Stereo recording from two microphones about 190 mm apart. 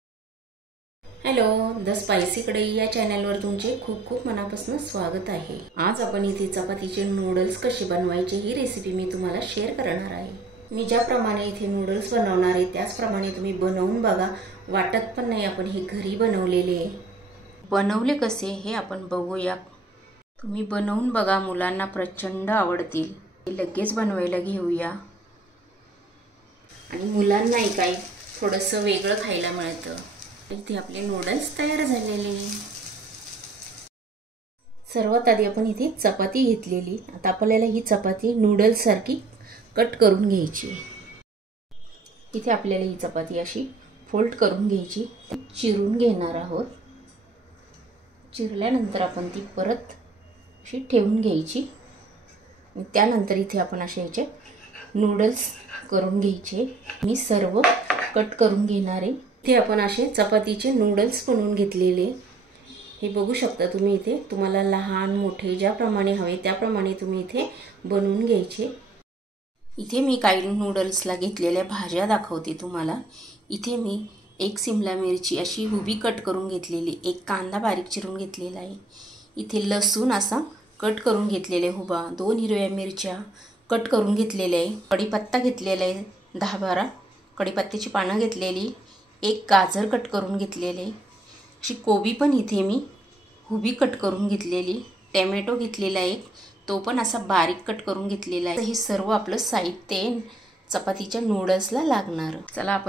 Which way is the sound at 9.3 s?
60° right (ahead or behind).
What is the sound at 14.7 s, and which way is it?
A woman's voice, 60° right (ahead or behind).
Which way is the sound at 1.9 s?
65° right (ahead or behind).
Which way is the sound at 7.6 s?
65° right (ahead or behind).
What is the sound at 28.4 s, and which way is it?
Speech, 65° right (ahead or behind).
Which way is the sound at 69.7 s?
Centre (ahead or behind).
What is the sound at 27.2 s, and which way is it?
A woman's voice, 45° right (ahead or behind).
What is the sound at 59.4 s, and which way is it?
Speech, 55° right (ahead or behind).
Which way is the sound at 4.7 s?
55° right (ahead or behind).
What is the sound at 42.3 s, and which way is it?
A woman's voice, 40° right (ahead or behind).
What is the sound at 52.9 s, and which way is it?
A woman's voice, 50° right (ahead or behind).